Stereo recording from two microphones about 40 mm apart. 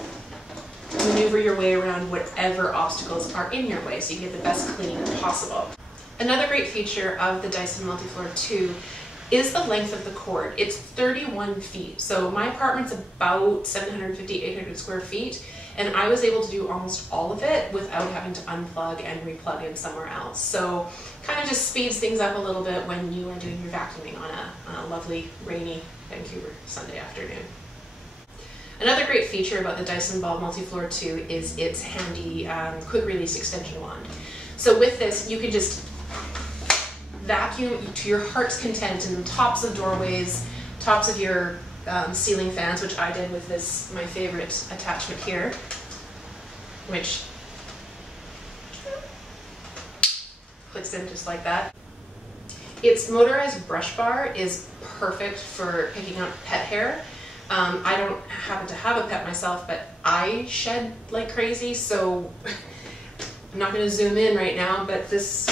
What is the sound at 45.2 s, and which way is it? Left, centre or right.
A woman's voice, centre.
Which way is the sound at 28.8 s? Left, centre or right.
Centre.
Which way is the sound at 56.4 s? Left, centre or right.
Centre.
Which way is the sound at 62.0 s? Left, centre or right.
Centre.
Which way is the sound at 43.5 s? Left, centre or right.
Centre.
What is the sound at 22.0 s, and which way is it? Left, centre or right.
Speech, centre.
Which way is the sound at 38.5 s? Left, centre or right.
Left.